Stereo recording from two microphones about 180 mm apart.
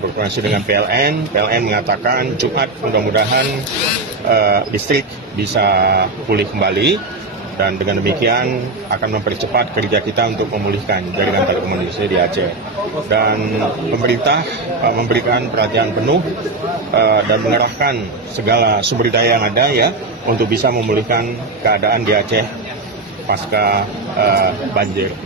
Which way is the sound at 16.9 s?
65° right (ahead or behind).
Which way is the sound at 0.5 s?
60° right (ahead or behind).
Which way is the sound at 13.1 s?
60° right (ahead or behind).